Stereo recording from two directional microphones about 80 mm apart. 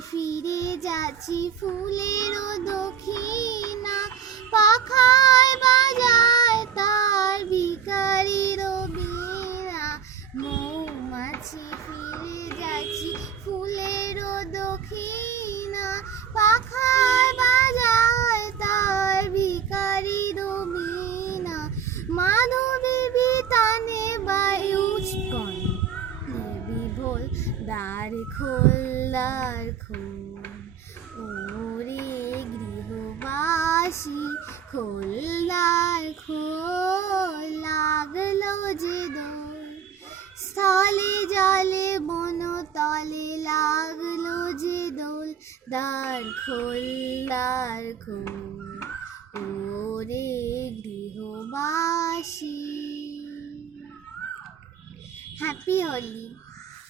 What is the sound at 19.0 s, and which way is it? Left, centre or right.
Child singing, left.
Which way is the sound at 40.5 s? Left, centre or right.
Left.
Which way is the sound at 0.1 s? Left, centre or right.
Left.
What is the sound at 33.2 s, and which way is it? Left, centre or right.
Child singing, left.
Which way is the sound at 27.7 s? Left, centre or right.
Left.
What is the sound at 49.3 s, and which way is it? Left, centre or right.
Music, left.